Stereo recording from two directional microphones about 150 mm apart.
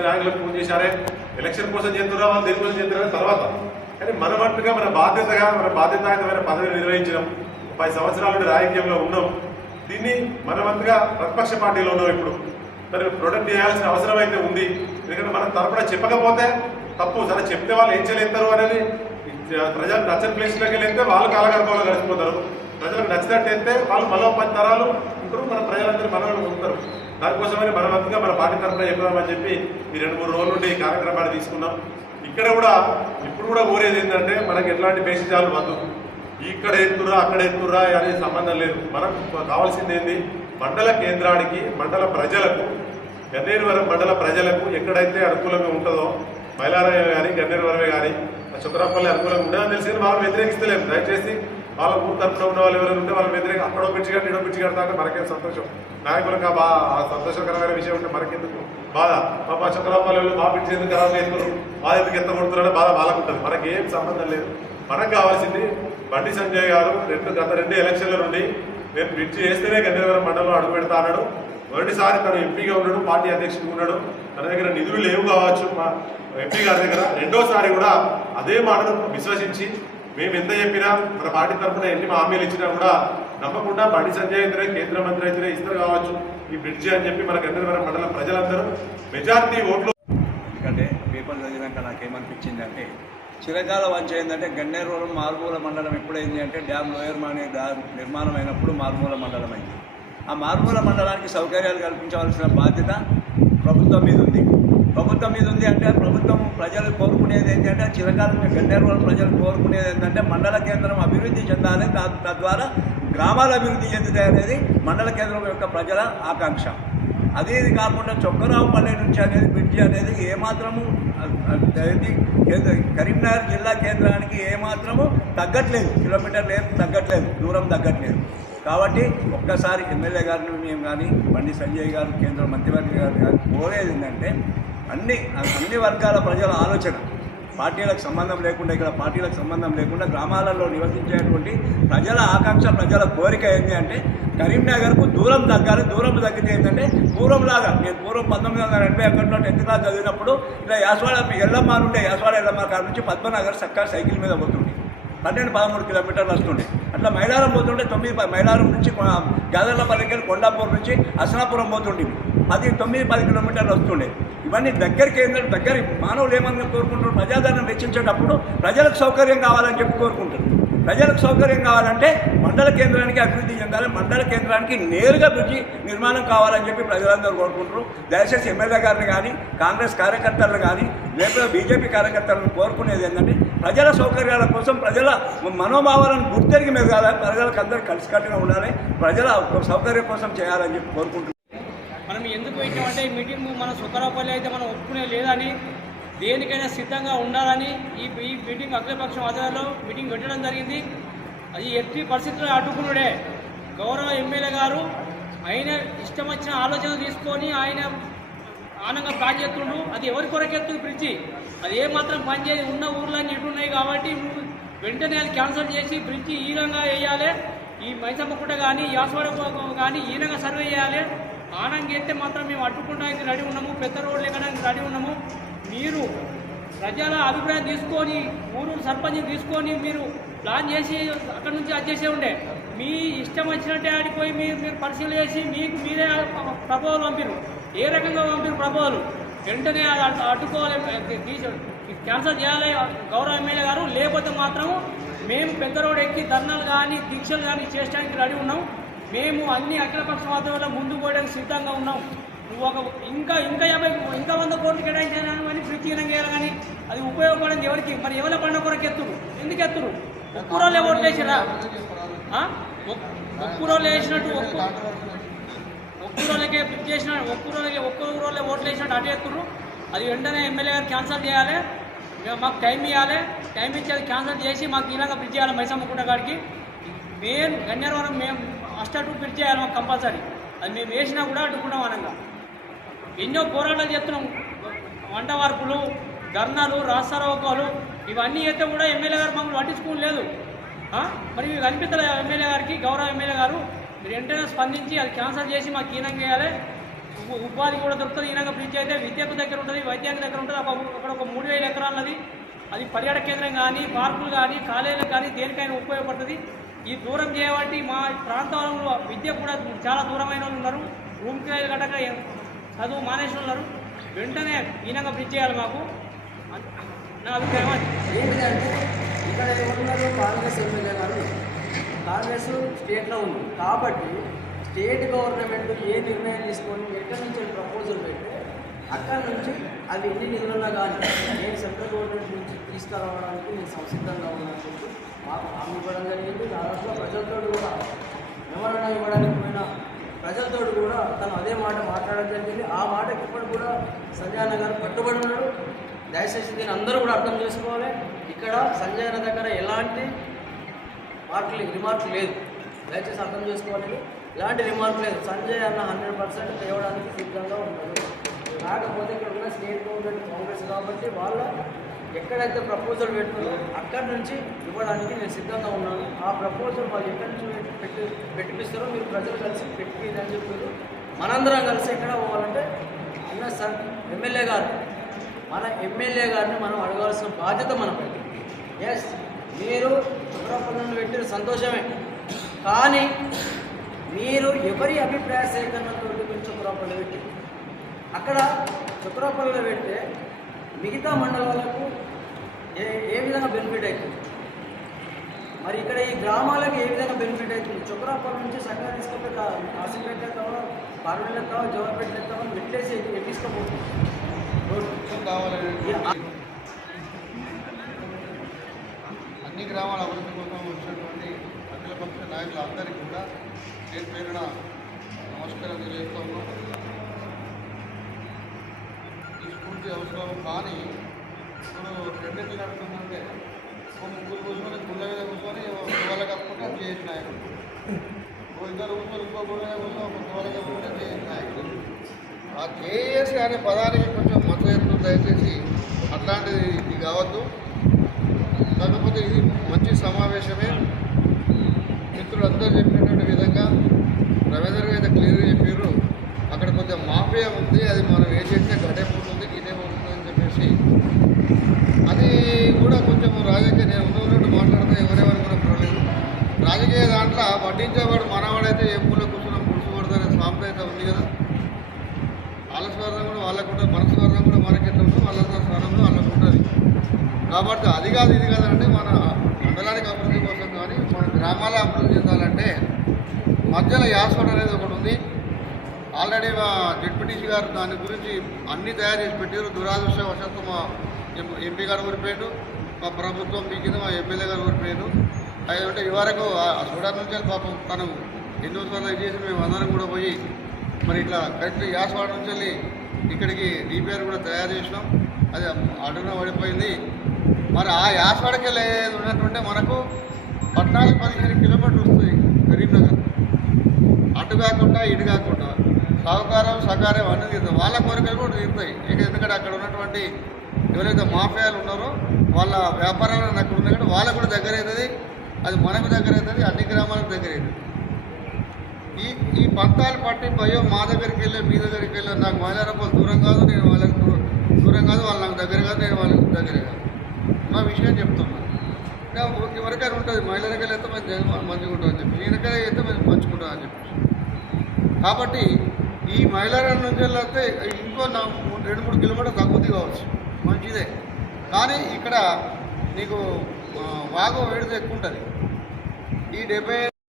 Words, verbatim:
నాయకులకు phone చేశారే election కోసం చేస్తున్నారా వాళ్ళు దేని కోసం చేస్తున్నారా తర్వాత, కానీ మన మట్టుగా మన బాధ్యతగా మన బాధ్యతాయుతమైన పదవిని నిర్వహించడం, పది సంవత్సరాల నుండి రాజకీయంలో ఉన్నాం, దీన్ని మనమంతగా ప్రతిపక్ష పార్టీలో ఉన్నాం. ఇప్పుడు మరి ప్రొటెక్ట్ చేయాల్సిన అవసరం అయితే ఉంది. ఎందుకంటే మనం తరపున చెప్పకపోతే తప్పు, సరే చెప్తే వాళ్ళు ఏం చేయలేస్తారు అనేది ప్రజలకు నచ్చని ప్లేస్లోకి వెళ్తే వాళ్ళు కాలగర్భంలో కలిసిపోతారు, ప్రజలకు నచ్చినట్టు వెళ్తే వాళ్ళు మరో పది తరాలు ఉంటారు, మన ప్రజలందరూ మనలో ఉంటారు. దానికోసమని మనమంతగా మన పార్టీ తరఫున చెప్దామని చెప్పి ఈ రెండు మూడు రోజుల నుండి ఈ కార్యక్రమాన్ని తీసుకున్నాం. ఇక్కడ కూడా ఇప్పుడు కూడా కోరేది ఏంటంటే మనకి ఎట్లాంటి బేసిజాలు వద్దు, ఇక్కడ ఎత్తురా అక్కడ ఎత్తురా అనే సంబంధం లేదు. మనకు కావాల్సింది ఏంటి, మండల కేంద్రానికి మండల ప్రజలకు గన్నేరువరం మండల ప్రజలకు ఎక్కడైతే అనుకూలంగా ఉంటుందో, మైలారాయ కానీ గన్నేరువరమే కానీ చుక్కరాపల్లి అనుకూలంగా ఉండదని తెలిసి వాళ్ళని వ్యతిరేకిస్తలేము. దయచేసి వాళ్ళ ఊరు తరఫున ఉన్న వాళ్ళు ఎవరైనా ఉంటే వాళ్ళని వ్యతిరేక అక్కడో పిచ్చి కట్టి ఇడో పిచ్చి కడతా అంటే మనకేం సంతోషం, నాయకులకు బా సంతోషకరమైన విషయం ఉంటే మనకెందుకు బాధ. మా చుక్కరాపల్లి మా పిచ్చి ఎందుకు ఖరాబ్ చేస్తున్నారు, బాధ ఎందుకు ఎత్తగొడుతున్నారో బాధ వాళ్ళకు ఉంటుంది, మనకేం సంబంధం లేదు. మనకు కావాల్సింది బండి సంజయ్ గారు రెండు గత రెండు ఎలక్షన్ల నుండి నేను బ్రిడ్జ్ చేస్తేనే గన్నేరువరం మండలంలో అడుగు పెడతా అన్నాడు. మొదటిసారి తను ఎంపీగా ఉన్నాడు, పార్టీ అధ్యక్షుడు ఉన్నాడు, తన దగ్గర నిధులు లేవు కావచ్చు మా ఎంపీ గారి దగ్గర. రెండోసారి కూడా అదే మాటను విశ్వసించి మేము ఎంత చెప్పినా మన పార్టీ తరఫున ఎన్ని హామీలు ఇచ్చినా కూడా నమ్మకుండా బండి సంజయ్ అయితే కేంద్ర మంత్రి అయితే ఇస్తారు కావచ్చు ఈ బ్రిడ్జి అని చెప్పి మన గన్నేరువరం మండలం ప్రజలందరూ మెజార్టీ ఓట్లు. ఎందుకంటే పేపర్ చదివినాక నాకేమనిపించింది అంటే చిరకాల వంచ ఏంటంటే గన్నేరువరం మారుమూల మండలం ఎప్పుడైంది అంటే డ్యామ్ లోయర్ అనే నిర్మాణం అయినప్పుడు మారుమూల మండలం అయింది. ఆ మారుమూల మండలానికి సౌకర్యాలు కల్పించవలసిన బాధ్యత ప్రభుత్వం మీద ఉంది. ప్రభుత్వం మీద ఉంది అంటే ప్రభుత్వం ప్రజలు కోరుకునేది ఏంటంటే చిరకాలం గన్నేరువరం ప్రజలు కోరుకునేది ఏంటంటే మండల కేంద్రం అభివృద్ధి చెందాలి, తద్వారా గ్రామాల అభివృద్ధి చెందుతాయి అనేది మండల కేంద్రం యొక్క ప్రజల ఆకాంక్ష. అదే కాకుండా చొక్కరావుపల్లి నుంచి అనేది బ్రిడ్జి అనేది ఏమాత్రము కేంద్ర కరీంనగర్ జిల్లా కేంద్రానికి ఏమాత్రము తగ్గట్లేదు, కిలోమీటర్లు ఏం తగ్గట్లేదు, దూరం తగ్గట్లేదు. కాబట్టి ఒక్కసారి ఎమ్మెల్యే గారిని మేము కానీ బండి సంజయ్ గారు కేంద్ర మంత్రివర్గ గారు కానీ కోరేది ఏంటంటే అన్ని అన్ని వర్గాల ప్రజల ఆలోచన, పార్టీలకు సంబంధం లేకుండా ఇక్కడ పార్టీలకు సంబంధం లేకుండా గ్రామాలలో నివసించేటువంటి ప్రజల ఆకాంక్ష ప్రజల కోరిక ఏంటి అంటే కరీంనగర్కు దూరం తగ్గాలి. దూరం తగ్గితే ఏంటంటే పూర్వంలాగా నేను పూర్వం పంతొమ్మిది వందల ఎనభై ఒకటిలో టెన్త్ క్లాస్ చదివినప్పుడు ఇలా యాసవాడ ఎల్లమ్మ ఉంటే యాసవాడ ఎల్లమ్మ కాడ నుంచి పద్మనగర్ చక్కగా సైకిల్ మీద పోతుండే పన్నెండు పదమూడు కిలోమీటర్లు వస్తుండే. అట్లా మైలారం పోతుంటే తొమ్మిది మైలారం నుంచి గాదర్లపల్లికి కొండాపూర్ నుంచి అసనాపురం పోతుండే పది తొమ్మిది పది కిలోమీటర్లు వస్తుండే. ఇవన్నీ దగ్గరికి ఏంటంటే దగ్గర మానవులు ఏమని కోరుకుంటారు, ప్రజాధనం వెచ్చించేటప్పుడు ప్రజలకు సౌకర్యం కావాలని చెప్పి కోరుకుంటారు. ప్రజలకు సౌకర్యం కావాలంటే మండల కేంద్రానికి అభివృద్ధి చెందాలి, మండల కేంద్రానికి నేరుగా బ్రిడ్జి నిర్మాణం కావాలని చెప్పి ప్రజలందరూ కోరుకుంటారు. దయచేసి ఎమ్మెల్యే గారిని కానీ కాంగ్రెస్ కార్యకర్తలను కానీ లేకపోతే బీజేపీ కార్యకర్తలను కోరుకునేది ఏంటంటే ప్రజల సౌకర్యాల కోసం ప్రజల మనోభావాలను గుర్తెరిగి మెదగాలి, ప్రజలకు అందరూ కలిసికట్టుగా ఉండాలి, ప్రజల సౌకర్యం కోసం చేయాలని చెప్పి కోరుకుంటున్నాం. మనం ఎందుకు పెట్టామంటే ఈ మీటింగ్ మన సుకరాపల్లి అయితే మనం ఒప్పుకునే లేదని, దేనికైనా సిద్ధంగా ఉండాలని ఈ ఈ మీటింగ్ అఖిలపక్షం ఆధ్వర్యంలో మీటింగ్ పెట్టడం జరిగింది. అది ఎట్టి పరిస్థితుల్లో అడ్డుకున్నాడే గౌరవ ఎమ్మెల్యే గారు ఆయన ఇష్టం వచ్చిన ఆలోచన తీసుకొని ఆయన ఆనందంగా ప్లాన్ చేస్తుండ్రు. అది ఎవరి కొరకెత్తు బ్రిడ్జి అది ఏమాత్రం పనిచేసి ఉన్న ఊర్లన్నీ ఇటున్నాయి కాబట్టి నువ్వు వెంటనే అది క్యాన్సిల్ చేసి బ్రిడ్జి ఈనంగా వేయాలి, ఈ మైసమ్మకుట్ట కానీ యాసవాడ కానీ ఈనంగా సర్వే చేయాలి. ఆనందం చేస్తే మాత్రం మేము అడ్డుకుంటానికి రెడీ ఉన్నాము, పెద్ద రోడ్లు ఎక్కడానికి రెడీ ఉన్నాము. మీరు ప్రజల అభిప్రాయం తీసుకొని ఊరు సర్పంచ్ తీసుకొని మీరు ప్లాన్ చేసి అక్కడ నుంచి వచ్చేసే ఉండే మీ ఇష్టం వచ్చినట్టే ఆడిపోయి మీరు మీరు పరిశీలన చేసి మీకు మీరే ప్రపోజల్ పంపిరు. ఏ రకంగా పంపిరు ప్రపోజల్ వెంటనే అది అడ్డుకోవాలి, క్యాన్సల్ చేయాలి గౌరవ ఎమ్మెల్యే గారు. లేకపోతే మాత్రము మేము పెద్ద రోడ్ ఎక్కి ధర్నాలు కానీ దీక్షలు కానీ చేయడానికి రెడీ ఉన్నాం. మేము అన్ని అఖిలపక్ష వాతావరణంలో ముందు పోయడానికి సిద్ధంగా ఉన్నాం. నువ్వు ఒక ఇంకా ఇంకా యాభై ఇంకా వంద కోట్లు కేటాయించాను అని ప్రత్యేకంగా చేయాలి కానీ అది ఉపయోగపడింది ఎవరికి? మరి ఎవరి పండుగ కొరకు ఎత్తురు, ఎందుకు ఎత్తురు? ఒక్కరోళ్ళే ఓట్లు వేసిరా? ఒక్కరోళ్ళు వేసినట్టు ఒక్క ఒక్కరోళ్ళకే పిక్ చేసిన ఒక్కరోళ్ళకి ఒక్కరోళ్ళే ఓట్లు వేసినట్టు అటు ఎత్తురు. అది వెంటనే ఎమ్మెల్యే గారు క్యాన్సల్ చేయాలి, మాకు టైం ఇవ్వాలి, టైం ఇచ్చి అది క్యాన్సల్ చేసి మాకు ఇలాగా బ్రిడ్జ్ చేయాలి. మైసమ్మకుట్ట కాడికి మెయిన్ గన్నేరువరం మేము ఫస్ట్ అటు బ్రిడ్జ్ చేయాలి మాకు కంపల్సరీ. అది మేము వేసినా కూడా అడ్డుకుంటాం అనంగా. ఎన్నో పోరాటాలు చేస్తున్నాం, వంట వార్పులు, ధర్నాలు, రాస్తారోకోలు ఇవన్నీ అయితే కూడా ఎమ్మెల్యే గారు మమ్మల్ని పట్టించుకోవడం లేదు. మరి ఇవి కనిపించలేదు ఎమ్మెల్యే గారికి. గౌరవ ఎమ్మెల్యే గారు మీరు వెంటనే స్పందించి అది క్యాన్సల్ చేసి మాకు ఈనంగా చేయాలి. ఉపాధి కూడా దొరుకుతుంది. ఈనంగా బ్రిడ్జ్ అయితే విద్యకు దగ్గర ఉంటుంది, వైద్యానికి దగ్గర ఉంటుంది. అక్కడ ఒక మూడు వేల ఎకరాలది అది పర్యాటక కేంద్రం కానీ, పార్కులు కానీ, కాలేజీలకు కానీ దేనికైనా ఉపయోగపడుతుంది. ఈ దూరం చేయబట్టి మా ప్రాంతంలో విద్య కూడా చాలా దూరమైన వాళ్ళు ఉన్నారు. రూమ్ కిరాయిలు కట్టక చదువు మానేసి ఉన్నారు. వెంటనే ఈనంగా బ్రిడ్జ్ చేయాలి మాకు నా అభిప్రాయం. ఏంటిదంటే ఇక్కడ ఏమన్నారు, కాంగ్రెస్ ఎమ్మెల్యే గారు కాంగ్రెస్ స్టేట్లో ఉంది కాబట్టి స్టేట్ గవర్నమెంట్ ఏ నిర్ణయం తీసుకొని ఎక్కడి నుంచి ప్రపోజల్ పెడితే అక్కడ నుంచి అది ఎన్ని నిధులున్నా కానీ నేను సెంట్రల్ గవర్నమెంట్ నుంచి తీసుకురావడానికి నేను సంసిద్ధంగా ఉన్నాను మాకు హామీ ఇవ్వడం జరిగింది. దాదాపుగా ప్రజలతో కూడా వివరణ ఇవ్వడానికి పోయిన ప్రజలతో కూడా తను అదే మాట మాట్లాడడం జరిగింది. ఆ మాటకి ఇప్పుడు కూడా సంజయ్ అన్న గారు కట్టుబడి ఉన్నాడు. దయచేసి దీన్ని అందరూ కూడా అర్థం చేసుకోవాలి. ఇక్కడ సంజయ్ అన్న దగ్గర ఎలాంటి మార్కులు రిమార్క్ లేదు, దయచేసి అర్థం చేసుకోవాలి. ఎలాంటి రిమార్క్ లేదు. సంజయ్ అన్న హండ్రెడ్ పర్సెంట్ తేవడానికి సిద్ధంగా ఉన్నాడు. కాకపోతే ఇక్కడ ఉన్న స్టేట్ గవర్నమెంట్ కాంగ్రెస్ కాబట్టి వాళ్ళ ఎక్కడైతే ప్రపోజల్ పెడుతుందో అక్కడి నుంచి ఇవ్వడానికి నేను సిద్ధంగా ఉన్నాను. ఆ ప్రపోజల్ వాళ్ళు ఎక్కడి నుంచి పెట్టి పెట్టిపిస్తారో మీరు ప్రజలు కలిసి పెట్టిపోయిందని చెప్పారు. మనందరం కలిసి ఎక్కడ పోవాలంటే అన్న సార్ ఎమ్మెల్యే గారు మన ఎమ్మెల్యే గారిని మనం అడగాల్సిన బాధ్యత మనపై. ఎస్ మీరు శుభ్రపందం పెట్టిన సంతోషమే, కానీ మీరు ఎవరి అభిప్రాయ సేకరణతో మీరు శుభ్రపండు పెట్టి అక్కడ శుభ్రపండులో పెడితే మిగతా మండలాలకు ఏ ఏ విధంగా బెనిఫిట్ అవుతుంది, మరి ఇక్కడ ఈ గ్రామాలకు ఏ విధంగా బెనిఫిట్ అవుతుంది? చొక్కరాపల్లి నుంచి చక్కగా తీసుకుంటే కాశీపేట ఎత్తావా, పార్వీలు ఎత్తావా, జవహర్పేట ఎత్తావా, పెట్టేసి ఎక్కించుకోబోతుంది అన్ని గ్రామాల అభివృద్ధి కోసం వచ్చినటువంటి అఖిలపక్ష నాయకులందరికీ కూడా పేరు పేరున నమస్కారం తెలియజేస్తూ ఉన్నాం. ఈ స్ఫూర్తి అవసరం, కానీ ఇప్పుడు రెండింటి నడుతుందంటే ఒక ముగ్గురు కూర్చొని గుళ్ళ మీద కూర్చొని గోల కప్పుకుంటే చేసిన నాయకుడు, ఓ ఇద్దరు కూర్చొని ఇంకో గుళ్ళ మీద కూర్చొని ఒక గోల కప్పుకుంటే చేసిన నాయకుడు. ఆ జేఏసీ అనే పదానికి కొంచెం మద్దతు ఎత్తు, దయచేసి అట్లాంటిది ఇది కావద్దు. కాకపోతే ఇది మంచి సమావేశమే. మిత్రులందరూ చెప్పినటువంటి విధంగా రవీందర్ గారు క్లియర్గా చెప్పారు. అక్కడ కొంచెం మాఫియా ఉంది, అది మనం ఏం చేస్తే గడైపోతుంది, గిడైపోతుంది అని చెప్పేసి అది కూడా కొంచెం రాజకీయ నేను ఉన్నటువంటి మాట్లాడితే ఎవరెవరు కూడా పర్వాలేదు. రాజకీయ దాంట్లో వడ్డించేవాడు మనవాడైతే ఏ పూల కూర్చున్నా పుడుచుకూడదనే సాంప్రదాయత ఉంది కదా. వాళ్ళ స్వార్థం కూడా వాళ్ళకు ఉంటుంది, మన స్వార్థం కూడా మనకి ఎట్లా ఉంటుంది, వాళ్ళ స్వార్థం కూడా వాళ్ళకు ఉంటుంది. కాబట్టి అది కాదు ఇది కాదంటే మన మండలానికి అభివృద్ధి కోసం కానీ మన గ్రామాల అభివృద్ధి చెందాలంటే మధ్యలో యాస్వాడ్ అనేది ఒకటి ఉంది. ఆల్రెడీ మా జెడ్పీటీసీ గారు దాని గురించి అన్నీ తయారు చేసి పెట్టారు. దురాదృష్టవశాత్తు మా ఎంపీ గారు ఊరిపోయాడు, మా ప్రభుత్వం పీకింది, మా ఎమ్మెల్యే గారు ఊరిపోయాడు. అదంటే ఇవరకు సూడాన్ నుంచి పాపం తను ఎన్నో సార్లు ఇది చేసి మేము అందరం కూడా పోయి మరి ఇట్లా కరెక్ట్ యాస్వాడ్ నుంచి వెళ్ళి ఇక్కడికి డిపిఆర్ కూడా తయారు చేసినాం. అది అడుగున పడిపోయింది. మరి ఆ యాస్వాడకి వెళ్ళేది ఉన్నట్టుంటే మనకు పద్నాలుగు పదిహేను కిలోమీటర్లు వస్తుంది కరీంనగర్. అటు కాకుండా ఇటు కాకుండా సహకారం సహకారం అన్నీ తీరుతాయి, వాళ్ళ కోరికలు కూడా తీరుతాయి. ఎందుకంటే అక్కడ ఉన్నటువంటి ఎవరైతే మాఫియాలు ఉన్నారో వాళ్ళ వ్యాపారాలు అక్కడ ఉన్నాయి కాబట్టి వాళ్ళకు కూడా దగ్గర అవుతుంది, అది మనకు దగ్గర అవుతుంది, అన్ని గ్రామాలకు దగ్గర అవుతుంది. ఈ ఈ పంతాలు పట్టి భయో మా దగ్గరికి వెళ్ళే మీ దగ్గరికి వెళ్ళే నాకు మైలారపల్లి దూరం కాదు, నేను వాళ్ళకి దూరం కాదు, వాళ్ళు నాకు దగ్గర కాదు, నేను వాళ్ళకి దగ్గర కాదు, నా విషయం చెప్తున్నాను. ఎవరికైనా ఉంటుంది మైలారకెళ్ళి అయితే మేము మంచిగా ఉంటామని చెప్పి, నేనకెళ్ళి అయితే మేము పంచుకుంటామని చెప్పి. కాబట్టి ఈ మైలార నుంచి వెళ్తే ఇంకో నా రెండు మూడు కిలోమీటర్లు తగ్గుతుంది కావచ్చు, మంచిదే. కానీ ఇక్కడ నీకు వాగు వేడితే ఎక్కువ ఉంటుంది. ఈ డెబ్బై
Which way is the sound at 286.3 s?
5° right (ahead or behind).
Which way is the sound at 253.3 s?
10° right (ahead or behind).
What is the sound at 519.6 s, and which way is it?
Speech, 5° right (ahead or behind).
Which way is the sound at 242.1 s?
10° right (ahead or behind).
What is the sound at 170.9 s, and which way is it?
A man's voice, 5° left (ahead or behind).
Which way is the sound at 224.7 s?
10° right (ahead or behind).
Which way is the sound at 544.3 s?
Centre (ahead or behind).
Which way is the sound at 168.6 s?
Centre (ahead or behind).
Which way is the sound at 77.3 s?
Centre (ahead or behind).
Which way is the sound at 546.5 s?
Centre (ahead or behind).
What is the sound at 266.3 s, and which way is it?
A man's voice, 5° right (ahead or behind).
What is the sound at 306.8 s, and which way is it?
A man's voice, 10° right (ahead or behind).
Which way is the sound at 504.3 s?
5° right (ahead or behind).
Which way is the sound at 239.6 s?
10° right (ahead or behind).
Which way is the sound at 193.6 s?
Centre (ahead or behind).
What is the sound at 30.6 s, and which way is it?
A man's voice, 5° left (ahead or behind).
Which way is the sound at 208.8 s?
5° right (ahead or behind).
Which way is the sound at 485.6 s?
Centre (ahead or behind).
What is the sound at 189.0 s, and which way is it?
A man's voice, 5° left (ahead or behind).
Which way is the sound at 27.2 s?
5° left (ahead or behind).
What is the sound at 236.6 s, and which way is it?
Speech, 35° right (ahead or behind).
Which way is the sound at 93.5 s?
5° left (ahead or behind).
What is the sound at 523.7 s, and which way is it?
Vehicle, centre (ahead or behind).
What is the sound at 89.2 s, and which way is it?
A man's voice, centre (ahead or behind).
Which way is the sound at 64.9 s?
Centre (ahead or behind).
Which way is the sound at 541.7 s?
Centre (ahead or behind).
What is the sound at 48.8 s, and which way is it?
A man's voice, 5° left (ahead or behind).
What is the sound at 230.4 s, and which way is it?
A man's voice, 10° right (ahead or behind).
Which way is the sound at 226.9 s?
10° right (ahead or behind).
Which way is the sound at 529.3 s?
5° right (ahead or behind).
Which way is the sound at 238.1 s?
10° right (ahead or behind).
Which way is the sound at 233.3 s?
10° right (ahead or behind).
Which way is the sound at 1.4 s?
5° left (ahead or behind).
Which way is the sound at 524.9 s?
5° right (ahead or behind).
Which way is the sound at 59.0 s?
Centre (ahead or behind).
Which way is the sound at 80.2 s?
Centre (ahead or behind).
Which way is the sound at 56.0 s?
Centre (ahead or behind).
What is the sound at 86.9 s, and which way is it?
A man's voice, centre (ahead or behind).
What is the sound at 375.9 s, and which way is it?
A man's voice, 5° left (ahead or behind).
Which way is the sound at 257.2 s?
15° right (ahead or behind).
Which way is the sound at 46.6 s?
5° left (ahead or behind).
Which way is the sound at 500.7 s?
Centre (ahead or behind).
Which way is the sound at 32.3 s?
5° left (ahead or behind).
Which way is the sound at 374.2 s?
Centre (ahead or behind).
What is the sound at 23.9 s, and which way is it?
A man's voice, 5° left (ahead or behind).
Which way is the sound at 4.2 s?
5° left (ahead or behind).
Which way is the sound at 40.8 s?
Centre (ahead or behind).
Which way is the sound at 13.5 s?
5° left (ahead or behind).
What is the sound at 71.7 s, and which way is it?
A man's voice, centre (ahead or behind).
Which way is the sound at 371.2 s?
5° left (ahead or behind).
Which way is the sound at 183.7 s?
5° left (ahead or behind).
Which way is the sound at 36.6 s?
Centre (ahead or behind).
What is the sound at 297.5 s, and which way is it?
A man's voice, 10° right (ahead or behind).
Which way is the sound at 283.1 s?
5° right (ahead or behind).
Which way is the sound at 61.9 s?
Centre (ahead or behind).